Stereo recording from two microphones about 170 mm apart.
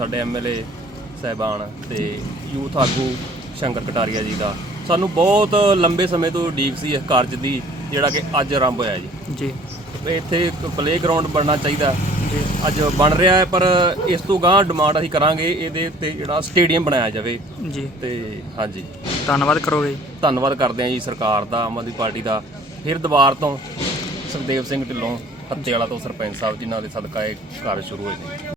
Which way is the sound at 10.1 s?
25° right (ahead or behind).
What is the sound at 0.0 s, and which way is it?
Speech, 30° right (ahead or behind).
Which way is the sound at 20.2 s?
25° right (ahead or behind).